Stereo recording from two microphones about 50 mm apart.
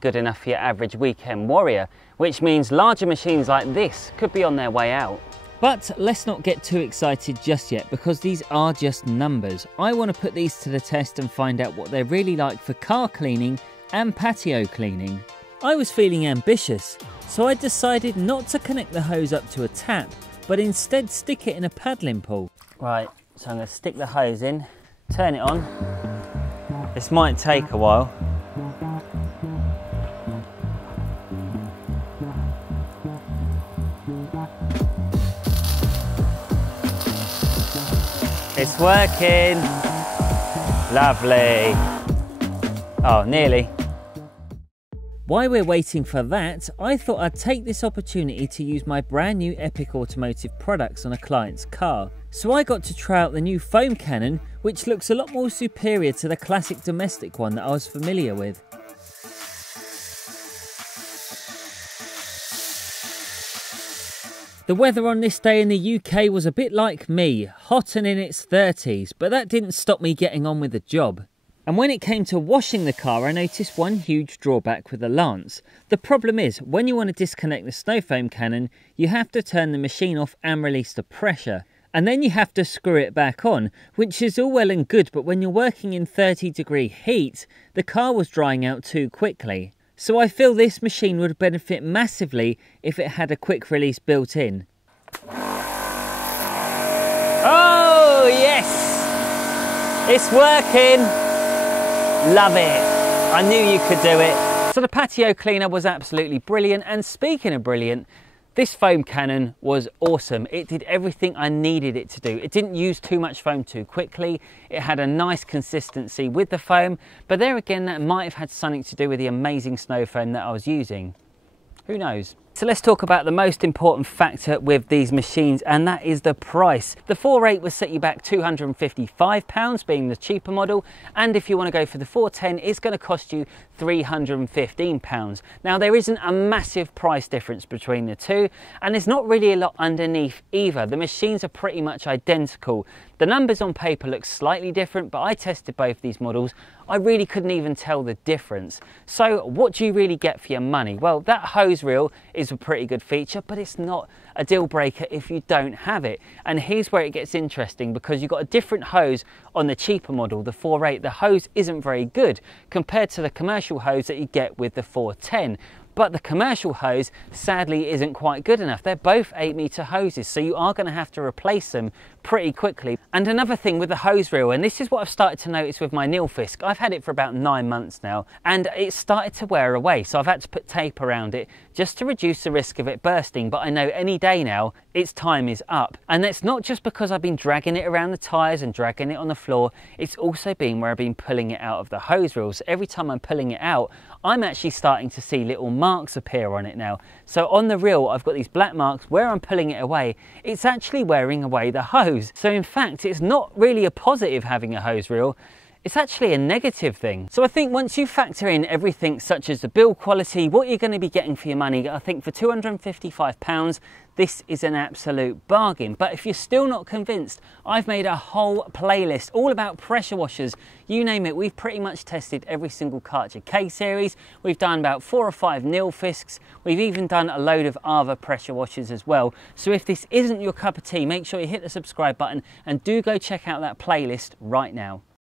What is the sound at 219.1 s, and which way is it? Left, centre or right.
Speech, right.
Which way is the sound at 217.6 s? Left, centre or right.
Right.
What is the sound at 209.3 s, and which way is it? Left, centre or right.
Speech, right.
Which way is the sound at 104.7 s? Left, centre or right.
Right.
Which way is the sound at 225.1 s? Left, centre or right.
Right.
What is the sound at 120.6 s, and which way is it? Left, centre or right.
Speech, right.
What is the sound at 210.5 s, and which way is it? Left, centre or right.
Speech, right.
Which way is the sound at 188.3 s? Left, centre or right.
Right.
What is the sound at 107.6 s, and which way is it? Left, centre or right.
Speech, right.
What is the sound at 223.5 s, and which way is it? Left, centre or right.
Speech, right.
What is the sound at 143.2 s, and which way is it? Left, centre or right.
Speech, right.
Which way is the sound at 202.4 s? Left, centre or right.
Right.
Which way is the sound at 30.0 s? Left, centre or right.
Right.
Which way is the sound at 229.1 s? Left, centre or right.
Right.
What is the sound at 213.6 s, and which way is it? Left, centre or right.
Speech, right.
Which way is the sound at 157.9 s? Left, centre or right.
Right.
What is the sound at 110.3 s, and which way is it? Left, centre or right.
Speech, right.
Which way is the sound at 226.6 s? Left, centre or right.
Right.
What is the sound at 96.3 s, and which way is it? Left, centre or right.
Vehicle, right.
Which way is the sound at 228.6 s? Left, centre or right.
Right.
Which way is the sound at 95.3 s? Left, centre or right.
Right.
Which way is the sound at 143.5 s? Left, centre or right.
Right.